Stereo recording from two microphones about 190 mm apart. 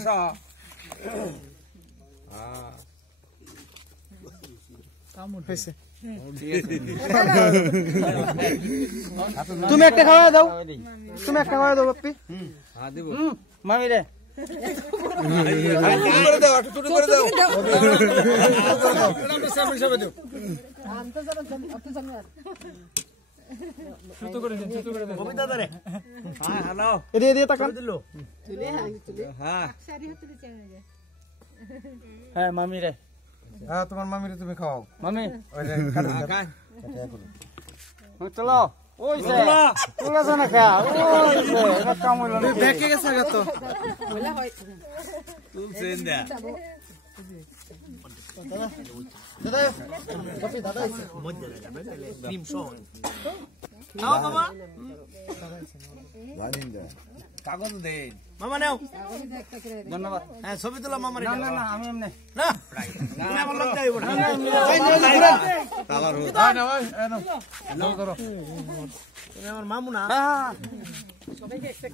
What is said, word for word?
자. 아. হয়েছে তুমি একটা খাওয়া দাও তুমি একটা খাওয়া দাও বাপ্পি হ্যাঁ দেব মামি রে আরে করে দাও একটু করে দাও আমরা সামনে সবাই দাও আনতে যাবেন আপনি সামনে আর ছোট করে দেন ছোট করে দেন কবিতা ধরে হ্যাঁ হ্যালো এদি এদি তাকান দিলো তুলে হ্যাঁ তুলে হ্যাঁ সারি হাতে চেয়ে যায় হ্যাঁ মামি রে হ্যাঁ তোমার মামিরে তুমি খাও মামি ওই যে কাটা খায় কাটা করো চলো ওই যে তোলা জানা খা ওই যে এটা কাম হলো না দেখে গেছে গা তো বলা হয় তুলছেন দা দাদা কপি দাদা মধ্যে যাবে ক্রিম শন নাও বাবা জানিন দা কাগজ দে মামা নাও ধন্যবাদ হ্যাঁ ছবি তোলা মামারে না না আমি এমনি না তুমি আমার লজ্জা হইব না তালার হো না ভাই এনো নাও ধরো তুমি আমার মামু না হ্যাঁ সবাইকে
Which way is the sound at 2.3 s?
60° left (ahead or behind).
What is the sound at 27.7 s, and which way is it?
A man's voice, 15° left (ahead or behind).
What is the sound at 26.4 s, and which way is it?
Speech, 50° left (ahead or behind).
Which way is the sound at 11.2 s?
15° left (ahead or behind).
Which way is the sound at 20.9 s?
15° right (ahead or behind).